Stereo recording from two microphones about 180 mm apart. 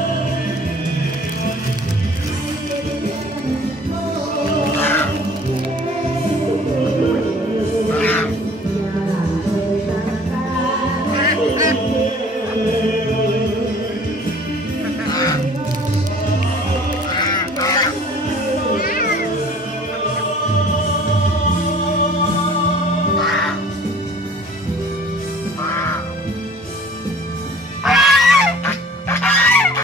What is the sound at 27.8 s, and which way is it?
Music, centre (ahead or behind).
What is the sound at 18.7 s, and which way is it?
Music, 55° left (ahead or behind).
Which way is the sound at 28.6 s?
10° left (ahead or behind).